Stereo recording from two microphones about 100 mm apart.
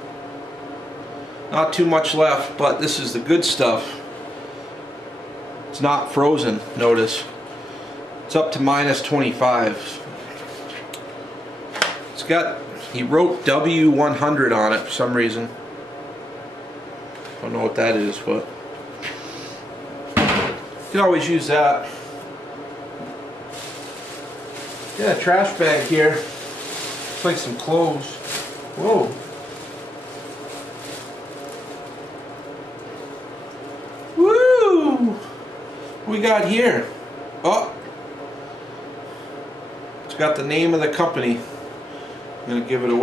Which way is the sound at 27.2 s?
15° left (ahead or behind).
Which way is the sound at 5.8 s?
5° right (ahead or behind).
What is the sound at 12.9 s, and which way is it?
A man's voice, 5° right (ahead or behind).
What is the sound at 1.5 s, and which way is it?
A man's voice, 5° right (ahead or behind).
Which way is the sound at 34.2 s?
Centre (ahead or behind).